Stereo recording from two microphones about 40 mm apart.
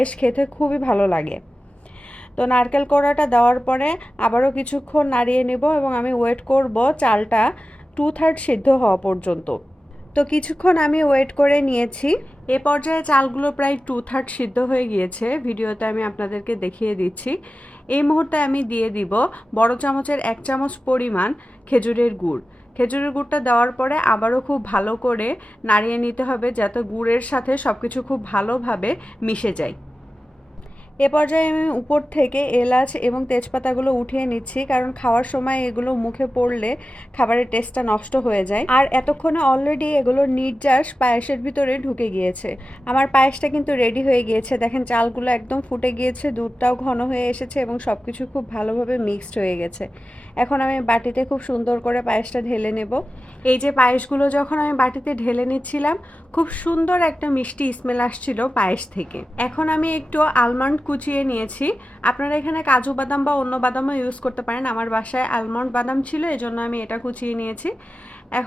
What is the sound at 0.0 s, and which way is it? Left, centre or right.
Speech, left.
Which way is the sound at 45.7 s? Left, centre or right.
Left.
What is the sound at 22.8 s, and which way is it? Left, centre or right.
A woman's voice, left.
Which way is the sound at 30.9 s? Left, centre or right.
Left.